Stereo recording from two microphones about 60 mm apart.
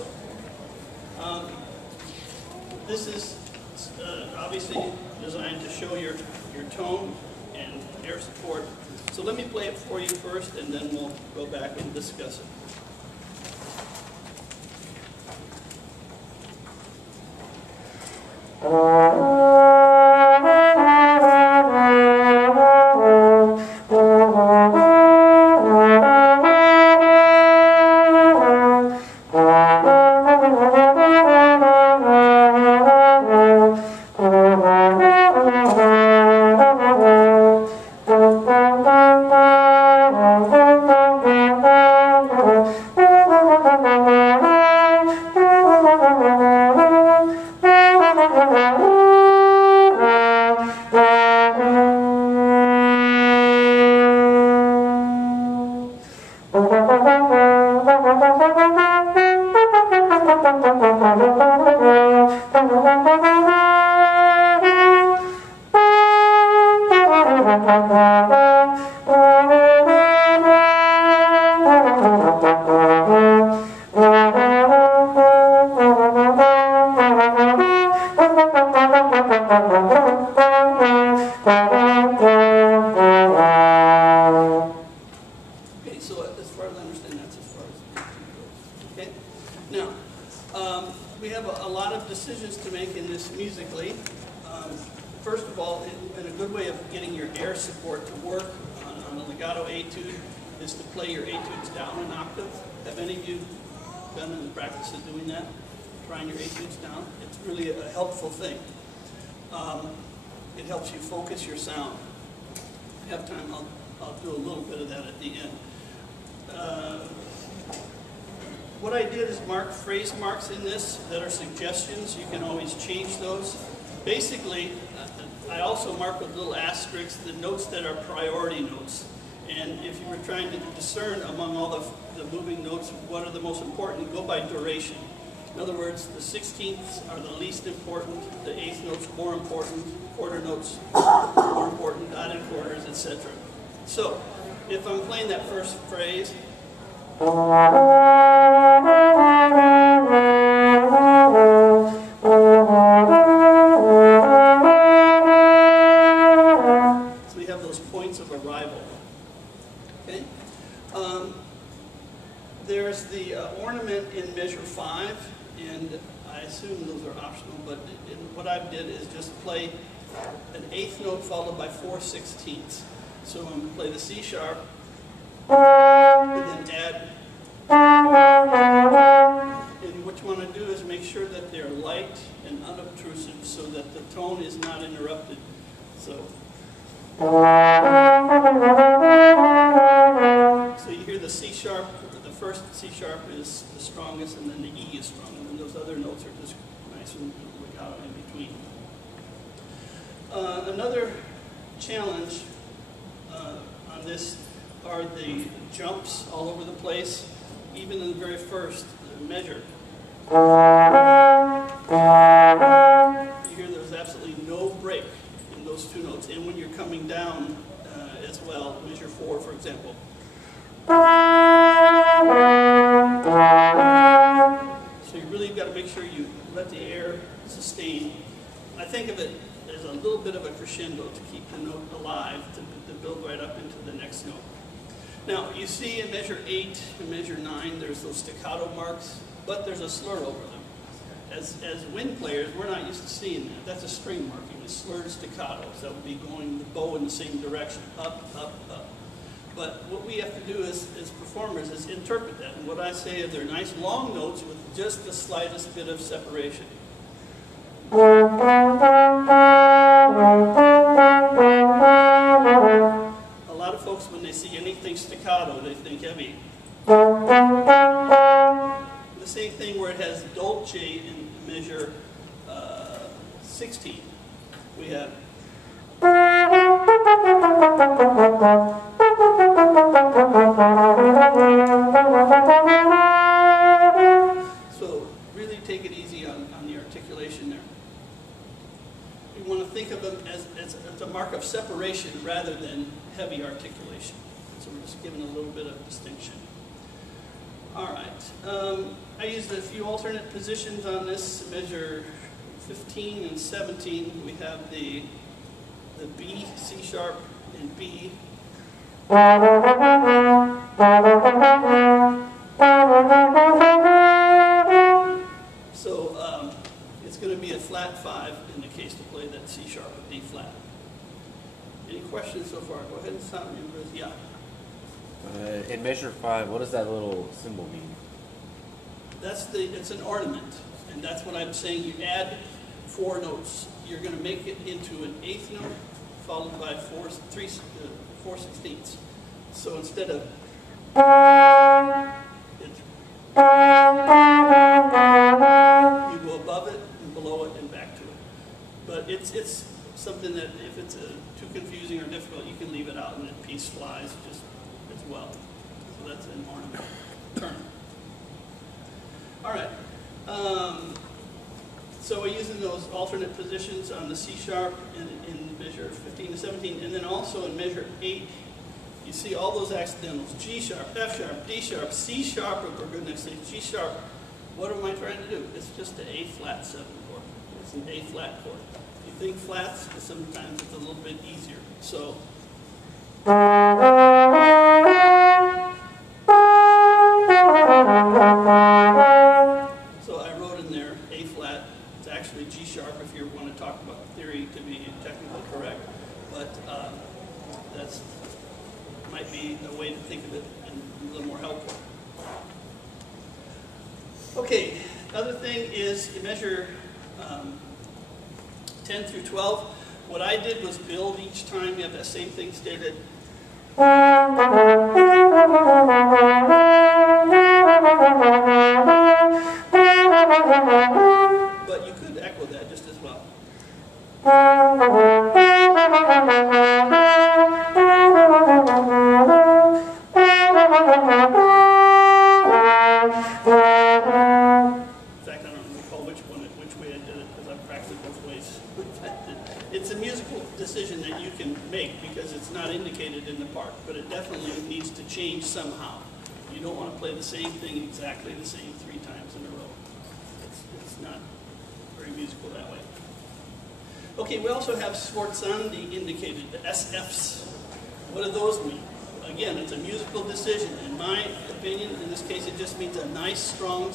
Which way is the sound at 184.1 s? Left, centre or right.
Centre.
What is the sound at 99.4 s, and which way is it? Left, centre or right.
Speech, centre.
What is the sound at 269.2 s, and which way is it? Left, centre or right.
A man's voice, centre.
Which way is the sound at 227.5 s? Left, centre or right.
Centre.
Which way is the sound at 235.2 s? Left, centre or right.
Centre.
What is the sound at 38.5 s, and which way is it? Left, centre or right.
Brass instrument, centre.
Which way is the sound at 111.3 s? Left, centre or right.
Centre.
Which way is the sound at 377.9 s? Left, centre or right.
Centre.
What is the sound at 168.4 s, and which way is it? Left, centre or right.
A man's voice, centre.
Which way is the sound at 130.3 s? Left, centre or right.
Centre.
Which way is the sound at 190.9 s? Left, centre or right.
Centre.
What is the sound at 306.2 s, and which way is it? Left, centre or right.
Speech, centre.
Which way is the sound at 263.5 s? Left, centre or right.
Centre.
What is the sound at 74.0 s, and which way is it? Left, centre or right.
Trombone, centre.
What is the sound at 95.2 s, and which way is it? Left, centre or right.
Speech, centre.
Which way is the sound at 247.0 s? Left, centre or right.
Centre.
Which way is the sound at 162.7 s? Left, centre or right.
Centre.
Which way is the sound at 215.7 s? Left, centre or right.
Centre.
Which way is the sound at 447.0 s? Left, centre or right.
Centre.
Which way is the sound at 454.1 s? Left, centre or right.
Centre.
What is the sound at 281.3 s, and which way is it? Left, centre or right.
Brass instrument, centre.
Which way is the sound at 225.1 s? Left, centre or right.
Centre.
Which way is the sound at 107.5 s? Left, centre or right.
Centre.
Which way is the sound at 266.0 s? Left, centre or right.
Centre.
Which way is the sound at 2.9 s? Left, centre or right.
Centre.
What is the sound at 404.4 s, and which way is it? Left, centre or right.
Speech, centre.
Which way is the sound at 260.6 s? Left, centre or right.
Centre.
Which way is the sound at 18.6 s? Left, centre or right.
Centre.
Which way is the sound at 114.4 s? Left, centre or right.
Centre.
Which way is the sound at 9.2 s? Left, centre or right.
Centre.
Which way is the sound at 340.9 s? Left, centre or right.
Centre.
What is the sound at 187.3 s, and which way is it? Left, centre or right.
Brass instrument, centre.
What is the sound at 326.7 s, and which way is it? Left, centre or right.
A man's voice, centre.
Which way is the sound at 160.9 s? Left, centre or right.
Centre.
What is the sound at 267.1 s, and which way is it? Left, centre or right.
Brass instrument, centre.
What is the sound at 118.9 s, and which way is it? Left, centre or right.
Speech, centre.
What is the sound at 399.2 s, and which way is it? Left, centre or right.
Speech, right.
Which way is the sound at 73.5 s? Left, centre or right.
Centre.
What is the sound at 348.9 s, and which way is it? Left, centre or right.
A man's voice, centre.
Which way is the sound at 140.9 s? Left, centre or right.
Left.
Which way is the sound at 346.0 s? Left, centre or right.
Centre.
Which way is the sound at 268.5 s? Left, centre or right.
Centre.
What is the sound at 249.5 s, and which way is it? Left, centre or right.
A man's voice, centre.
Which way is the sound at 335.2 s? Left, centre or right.
Centre.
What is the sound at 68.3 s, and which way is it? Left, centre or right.
Brass instrument, centre.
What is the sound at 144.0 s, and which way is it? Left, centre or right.
A man's voice, centre.